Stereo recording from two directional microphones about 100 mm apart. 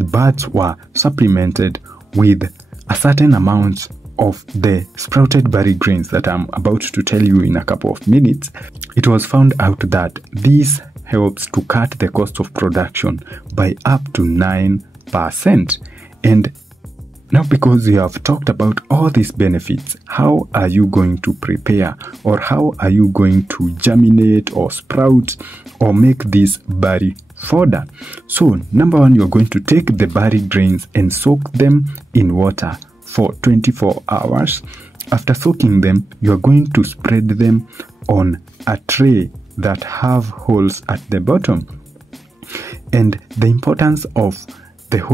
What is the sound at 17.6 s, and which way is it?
Speech, 25° right (ahead or behind).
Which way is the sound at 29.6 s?
25° right (ahead or behind).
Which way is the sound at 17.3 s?
5° right (ahead or behind).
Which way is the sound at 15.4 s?
15° right (ahead or behind).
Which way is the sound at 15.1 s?
Centre (ahead or behind).